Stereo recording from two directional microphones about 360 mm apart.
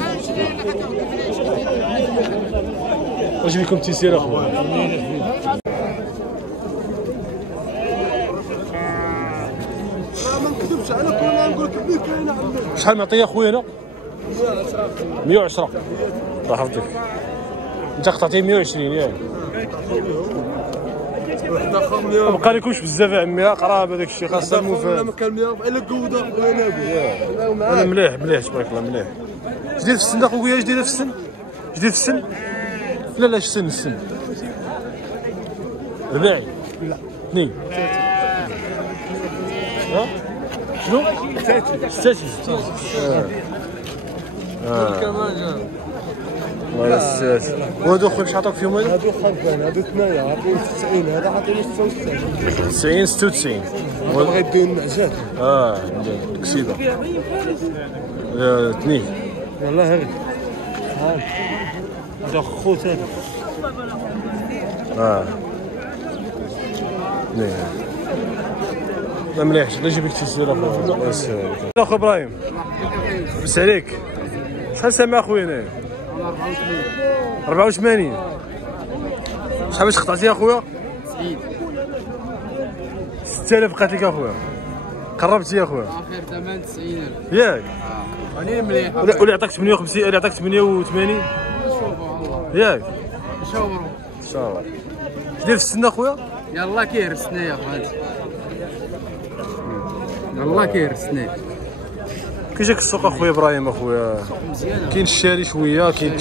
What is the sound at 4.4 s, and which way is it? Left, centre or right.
A man's voice, centre.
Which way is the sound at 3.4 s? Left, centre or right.
Centre.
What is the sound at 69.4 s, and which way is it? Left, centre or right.
A man's voice, centre.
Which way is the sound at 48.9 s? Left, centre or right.
Right.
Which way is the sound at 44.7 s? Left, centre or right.
Centre.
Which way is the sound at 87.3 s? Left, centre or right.
Centre.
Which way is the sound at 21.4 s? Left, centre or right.
Right.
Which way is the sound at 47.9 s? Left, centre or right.
Centre.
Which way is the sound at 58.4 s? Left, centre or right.
Centre.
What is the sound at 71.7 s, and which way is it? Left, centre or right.
A man's voice, centre.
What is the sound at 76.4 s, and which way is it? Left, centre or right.
Speech, right.